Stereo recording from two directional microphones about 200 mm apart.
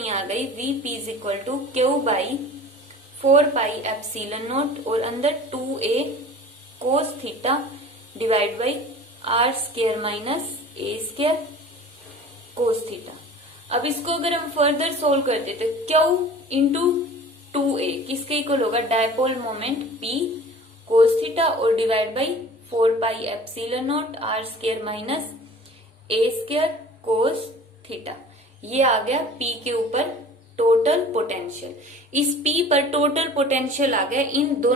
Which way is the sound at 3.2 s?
35° right (ahead or behind).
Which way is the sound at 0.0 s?
35° right (ahead or behind).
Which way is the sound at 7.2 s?
30° right (ahead or behind).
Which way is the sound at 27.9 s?
30° right (ahead or behind).